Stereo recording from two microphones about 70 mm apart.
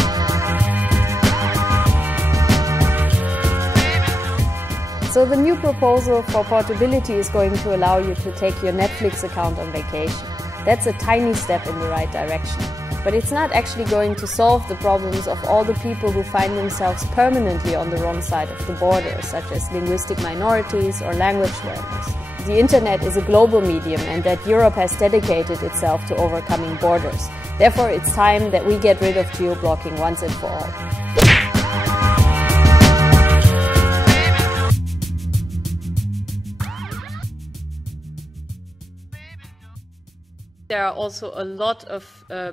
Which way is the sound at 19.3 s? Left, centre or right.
Right.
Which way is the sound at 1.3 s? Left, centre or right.
Right.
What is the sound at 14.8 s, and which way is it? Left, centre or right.
Speech, right.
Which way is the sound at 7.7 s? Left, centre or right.
Right.